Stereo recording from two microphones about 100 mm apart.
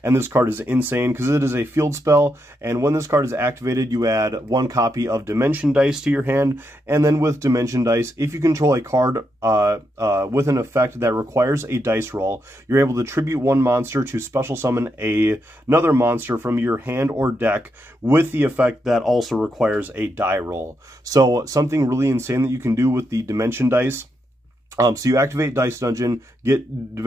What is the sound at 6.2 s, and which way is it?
Speech, 20° right (ahead or behind).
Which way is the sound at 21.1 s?
35° right (ahead or behind).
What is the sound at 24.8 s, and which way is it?
Speech, 35° right (ahead or behind).